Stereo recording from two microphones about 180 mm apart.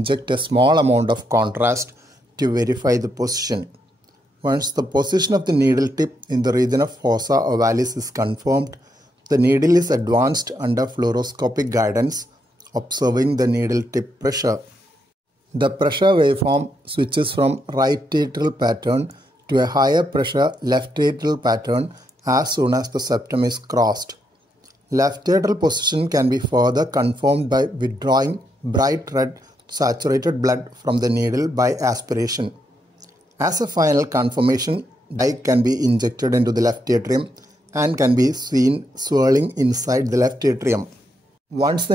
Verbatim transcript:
Inject a small amount of contrast to verify the position. Once the position of the needle tip in the region of fossa ovalis is confirmed, the needle is advanced under fluoroscopic guidance, observing the needle tip pressure. The pressure waveform switches from right atrial pattern to a higher pressure left atrial pattern as soon as the septum is crossed. Left atrial position can be further confirmed by withdrawing bright red saturated blood from the needle by aspiration. As a final confirmation, dye can be injected into the left atrium and can be seen swirling inside the left atrium. Once the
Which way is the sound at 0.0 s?
25° right (ahead or behind).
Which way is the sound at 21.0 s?
25° right (ahead or behind).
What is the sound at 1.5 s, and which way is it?
A man's voice, 15° right (ahead or behind).